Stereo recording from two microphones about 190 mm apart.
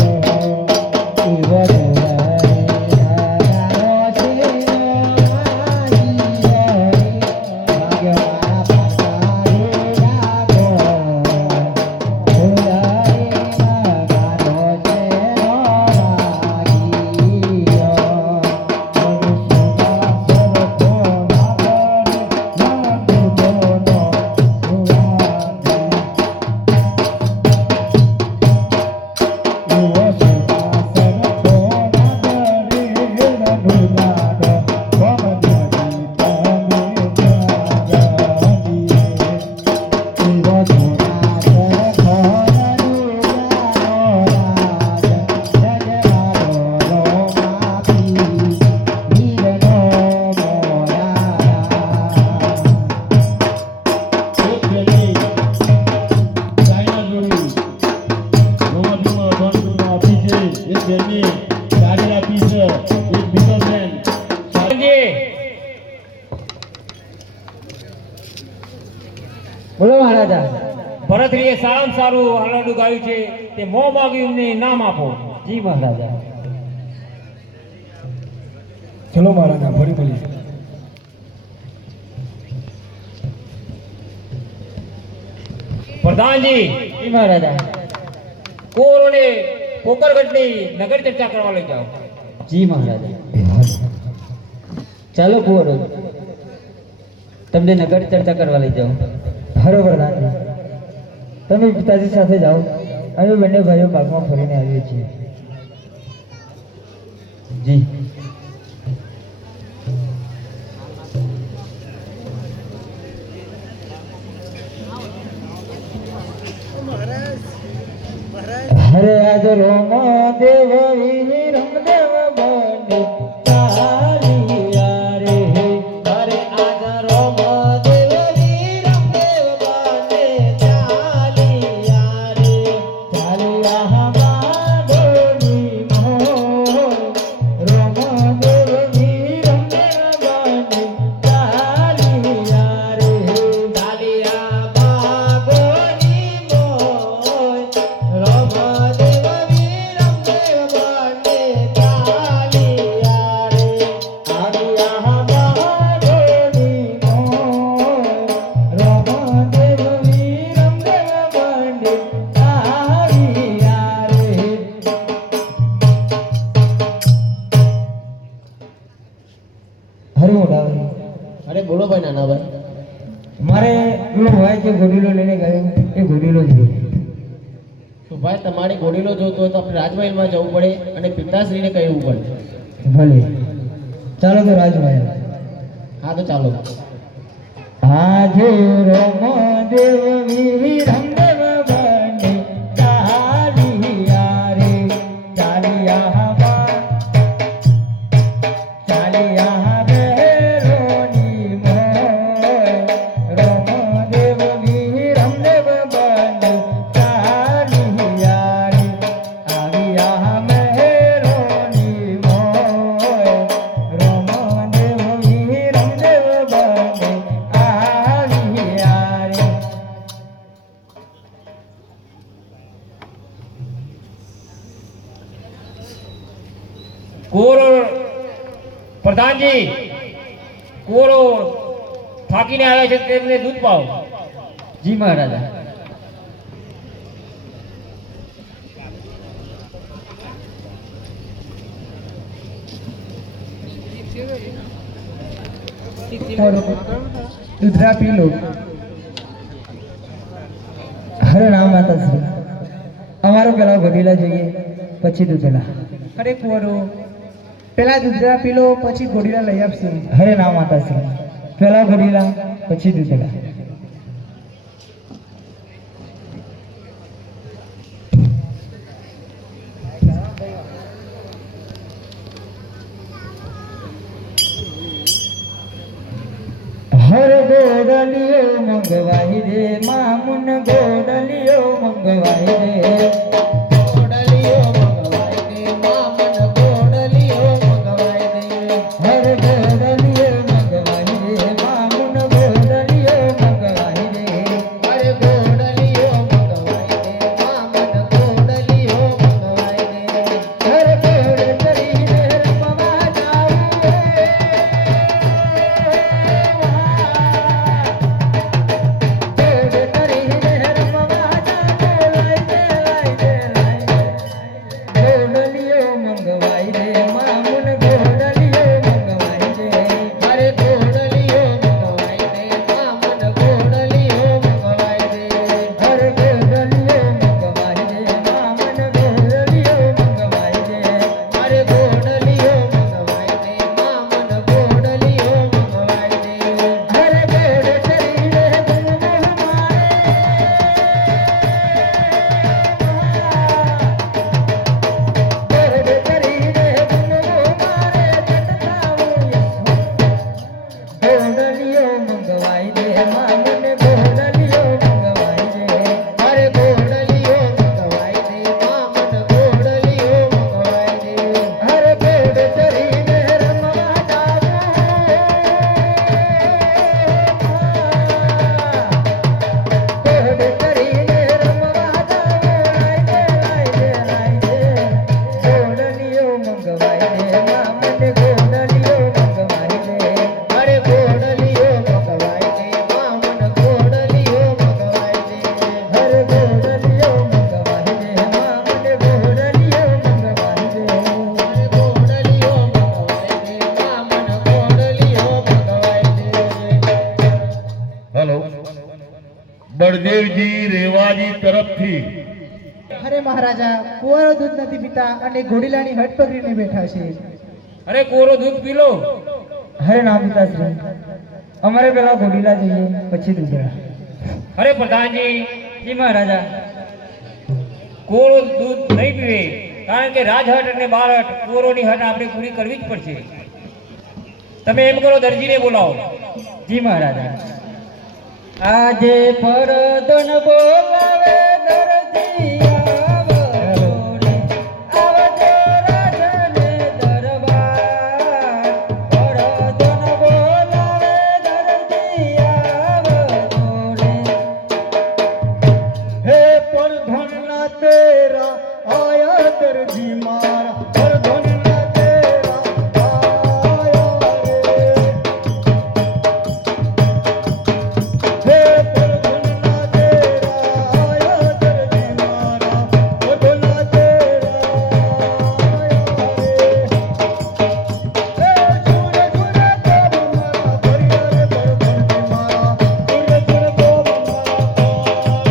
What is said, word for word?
બોલો મહારાજા. ભરતરીએ સારામાં સારું હાલાડું ગાયું છે તે મોં માગ્યું ને નામ આપો. જી મહારાજા. ચલો મહારાજા ફરી મળીએ. પ્રધાનજી. જી મહારાજા. કોરોને પોકરગઢની નગર ચર્ચા કરવા લઈ જાઓ. જી મહારાજા. ચાલો કુંવરો તમને નગર ચર્ચા કરવા લઈ જાઓ. બરોબર દાદી, તમે પિતાજી સાથે જાઓ, અમે બંને ભાઈઓ બાગમાં ફરીને આવીએ છીએ. જી. હરે આજ રોમા દેવ રમદેવ બને રાજમહેલમાં જવું પડે અને પિતાશ્રીને કહેવું પડે. ભલે ચાલો તો રાજમહેલ. હા તો ચાલો. આજે રોમા દેવ વીર રમદેવ બને ચાલિયા રે ચાલિયા બા ચાલિયા રે રોની મોય રોમા દેવ વીર રમદેવ બને ચાલિયા રે આવિયા મે રોની મોય રોમા દેવ વીર રમદેવ બને આવિયા રે. કોરો પ્રધાનજી, કોરો થાકીને આવ્યા છે તેમને દૂધ પાવ. જી મહારાજા. દૂધરા પીલો. હરે રામ માતાશ્રી, અમારો પેલા ગોડીલા જોઈએ પછી દૂધેલા. અરે કુંવરો, પેલા દૂધરા પીલો પછી ગોડીલા લઈ આપશે. હરે રામ માતાશ્રી, પેલા ગોડીલા પછી દૂધેલા. હર ગોડલિયો મંગવાઈ રે મામુન, ગોડલિયો મંગવાઈ રે, ગોડલિયો મંગવાઈ રે મામુન, ગોડલિયો મંગવાઈ રે. હર ગોડલિયો મંગવાઈ રે મામુન, ગોડલિયો મંગવાઈ રે. હર ગોડલિયો મંગવાઈ રે મામુન, ગોડલિયો મંગવાઈ રે. હર ગોડ કરીને રમવા જાવું રે, બળદેવજી રેવાજી તરફથી. અરે મહારાજા, કુંવરો દૂધ નથી પીતા અને ઘોડીલાની હટ પકડીને બેઠા છે. અરે કુંવરો દૂધ પી લો. હરે ના પિતાશ્રી, અમારે પેલા ઘોડીલા જોઈએ પછી દૂધેલા. અરે પ્રધાનજી. જી મહારાજા. કુંવરો દૂધ નહીં પીવે, કારણ કે રાજહટ અને બાળહટ કુંવરોની હટ આપણે પૂરી કરવી જ પડશે. તમે એમ કરો, દરજીને બોલાવો. જી મહારાજા. આજે પરદન બોલાવે દરજી આવજો, આવજો રાજને દરબાર. પરદન બોલાવે દરજી આવજો રે. હે પરધનના તેરા આયા દરજી મારા, પરધનના તેરા આયા રે.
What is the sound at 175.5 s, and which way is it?
Mantra, 55° right (ahead or behind).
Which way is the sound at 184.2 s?
30° right (ahead or behind).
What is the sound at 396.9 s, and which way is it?
Music, 55° right (ahead or behind).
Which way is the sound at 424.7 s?
45° right (ahead or behind).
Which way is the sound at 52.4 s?
15° right (ahead or behind).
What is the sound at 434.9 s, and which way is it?
Music, 45° right (ahead or behind).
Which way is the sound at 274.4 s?
50° right (ahead or behind).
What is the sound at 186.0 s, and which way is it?
A man's voice, 25° right (ahead or behind).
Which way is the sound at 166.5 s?
50° right (ahead or behind).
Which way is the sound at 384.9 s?
15° right (ahead or behind).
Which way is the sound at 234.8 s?
45° right (ahead or behind).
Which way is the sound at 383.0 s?
55° right (ahead or behind).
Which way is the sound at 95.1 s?
55° right (ahead or behind).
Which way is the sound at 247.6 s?
55° right (ahead or behind).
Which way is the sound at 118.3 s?
55° right (ahead or behind).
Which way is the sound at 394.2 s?
55° right (ahead or behind).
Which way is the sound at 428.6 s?
50° right (ahead or behind).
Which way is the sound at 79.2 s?
45° right (ahead or behind).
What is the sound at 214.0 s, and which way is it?
Music, 50° right (ahead or behind).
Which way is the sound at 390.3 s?
10° right (ahead or behind).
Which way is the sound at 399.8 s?
60° right (ahead or behind).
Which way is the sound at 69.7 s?
45° right (ahead or behind).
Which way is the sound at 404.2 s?
55° right (ahead or behind).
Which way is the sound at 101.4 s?
55° right (ahead or behind).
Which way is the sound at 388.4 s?
60° right (ahead or behind).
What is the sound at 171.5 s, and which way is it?
A man's voice, 25° right (ahead or behind).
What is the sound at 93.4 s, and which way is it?
Clink, 50° right (ahead or behind).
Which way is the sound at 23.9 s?
20° right (ahead or behind).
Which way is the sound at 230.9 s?
50° right (ahead or behind).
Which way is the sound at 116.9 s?
50° right (ahead or behind).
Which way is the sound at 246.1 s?
55° right (ahead or behind).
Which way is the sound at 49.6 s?
45° right (ahead or behind).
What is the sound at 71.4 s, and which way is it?
A man's voice, 35° right (ahead or behind).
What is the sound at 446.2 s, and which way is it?
Music, 50° right (ahead or behind).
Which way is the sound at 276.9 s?
50° right (ahead or behind).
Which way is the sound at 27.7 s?
20° right (ahead or behind).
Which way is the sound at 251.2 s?
55° right (ahead or behind).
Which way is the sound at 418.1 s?
45° right (ahead or behind).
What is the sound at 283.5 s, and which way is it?
Music, 50° right (ahead or behind).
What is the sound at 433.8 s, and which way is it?
Music, 30° right (ahead or behind).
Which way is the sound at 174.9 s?
55° right (ahead or behind).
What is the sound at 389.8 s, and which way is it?
Music, 60° right (ahead or behind).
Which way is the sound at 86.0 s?
45° right (ahead or behind).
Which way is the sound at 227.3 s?
50° right (ahead or behind).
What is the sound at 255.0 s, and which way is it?
A man's voice, 55° right (ahead or behind).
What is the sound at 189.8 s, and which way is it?
Music, 30° right (ahead or behind).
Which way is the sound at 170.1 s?
30° right (ahead or behind).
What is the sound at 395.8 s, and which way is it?
Music, 20° right (ahead or behind).